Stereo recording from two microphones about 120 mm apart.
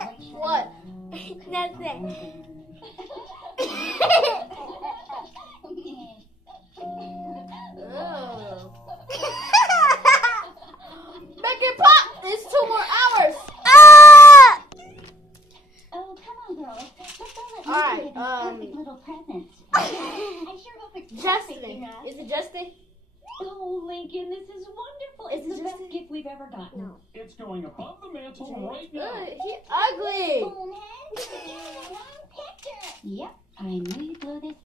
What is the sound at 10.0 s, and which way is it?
Baby laughter, 25° left (ahead or behind).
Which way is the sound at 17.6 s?
30° right (ahead or behind).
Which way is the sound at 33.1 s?
Centre (ahead or behind).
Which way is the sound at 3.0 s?
Centre (ahead or behind).